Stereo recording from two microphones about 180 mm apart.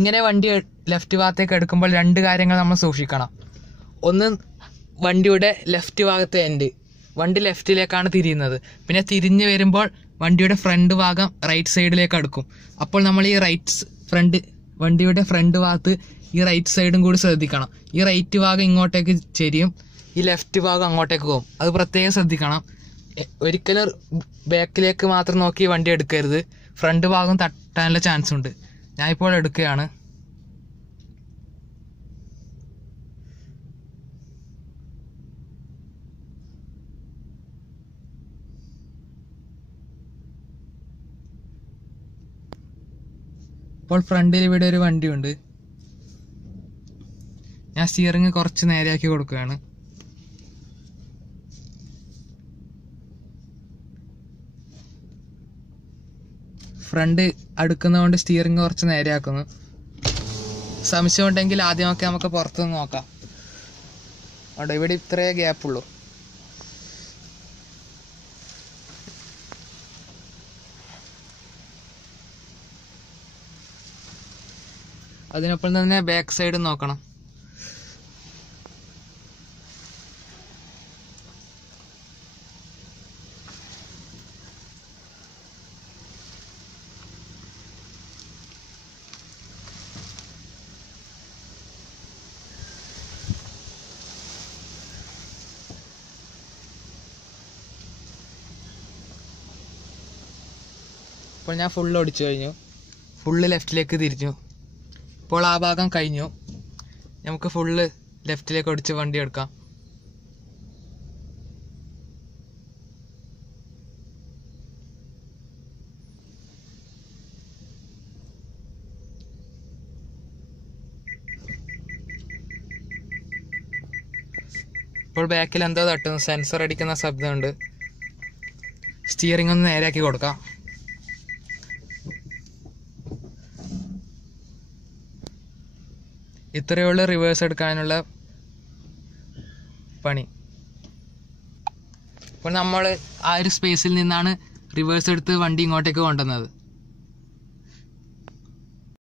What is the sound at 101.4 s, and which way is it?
Speech, 20° left (ahead or behind).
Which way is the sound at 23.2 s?
30° left (ahead or behind).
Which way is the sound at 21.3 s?
10° right (ahead or behind).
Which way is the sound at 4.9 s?
Centre (ahead or behind).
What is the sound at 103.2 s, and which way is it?
A man's voice, 15° left (ahead or behind).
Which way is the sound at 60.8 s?
Centre (ahead or behind).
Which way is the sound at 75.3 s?
40° left (ahead or behind).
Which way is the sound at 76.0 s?
5° left (ahead or behind).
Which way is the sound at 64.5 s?
15° left (ahead or behind).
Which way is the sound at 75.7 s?
20° left (ahead or behind).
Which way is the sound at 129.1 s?
5° left (ahead or behind).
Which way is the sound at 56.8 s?
5° right (ahead or behind).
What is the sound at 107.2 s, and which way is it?
Speech, 5° left (ahead or behind).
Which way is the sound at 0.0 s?
25° left (ahead or behind).